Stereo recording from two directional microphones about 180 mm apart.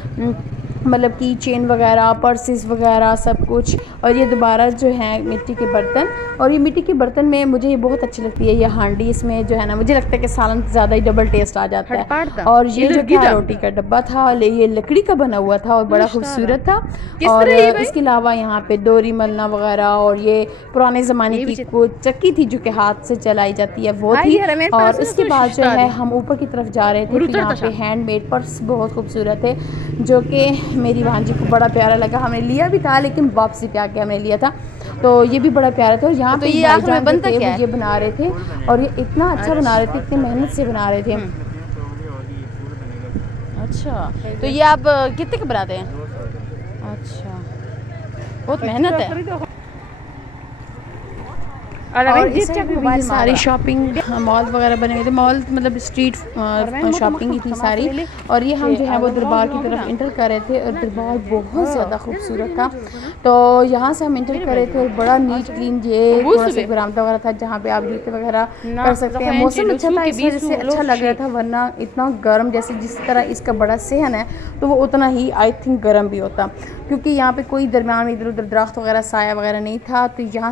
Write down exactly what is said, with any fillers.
मतलब की चेन वगैरह, पर्सेस वगैरह सब कुछ। और ये दोबारा जो है मिट्टी के बर्तन, और ये मिट्टी के बर्तन में मुझे ये बहुत अच्छी लगती है ये हांडी। इसमें जो है ना मुझे लगता है कि सालन ज़्यादा ही डबल टेस्ट आ जाता है। और ये जो था रोटी का डब्बा था, ये लकड़ी का बना हुआ था और बड़ा खूबसूरत था। और इसके अलावा यहाँ पे डोरी मलना वगैरह, और ये पुराने ज़माने की कुछ चक्की थी जो कि हाथ से चलाई जाती है वो थी। और उसके बाद जो है हम ऊपर की तरफ जा रहे थे, यहाँ पे हैंडमेड पर्स बहुत खूबसूरत है जो कि मेरी भांजी को बड़ा प्यारा लगा। हमने लिया भी था लेकिन वापसी पे आके हमने लिया था, तो ये भी बड़ा प्यारा था। यहाँ तो ये आखिर में बनता क्या है, ये बना रहे थे और ये इतना अच्छा बना रहे थे, इतनी मेहनत से बना रहे थे। अच्छा, तो ये आप कितने के बनाते हैं? अच्छा, बहुत मेहनत है। और इस टाइप सारी शॉपिंग मॉल वगैरह बने हुए थे, मॉल मतलब स्ट्रीट शॉपिंग ही थी सारी। और ये हम जो है वो दरबार की तरफ इंटर कर रहे थे और दरबार बहुत ज़्यादा खूबसूरत था। तो यहाँ से हम इंटर कर रहे थे और बड़ा नीट क्लीन ये बरामदा वगैरह था जहाँ पे आप जूते वगैरह कर सकते हैं। मौसम अच्छा था, इस वजह से अच्छा लग रहा था, वरना इतना गर्म जैसे जिस तरह इसका बड़ा सहन है तो वो उतना ही आई थिंक गर्म भी होता, क्योंकि यहाँ पे कोई दरमियान में इधर उधर दरख्त वगैरह साया वगैरह नहीं था। तो यहाँ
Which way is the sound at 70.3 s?
15° left (ahead or behind).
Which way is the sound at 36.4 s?
Centre (ahead or behind).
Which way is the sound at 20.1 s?
25° left (ahead or behind).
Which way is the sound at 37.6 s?
20° left (ahead or behind).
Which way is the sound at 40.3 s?
25° left (ahead or behind).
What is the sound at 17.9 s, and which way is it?
A woman's voice, 30° left (ahead or behind).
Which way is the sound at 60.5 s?
30° left (ahead or behind).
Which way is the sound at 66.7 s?
20° left (ahead or behind).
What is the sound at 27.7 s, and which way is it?
A woman's voice, 25° left (ahead or behind).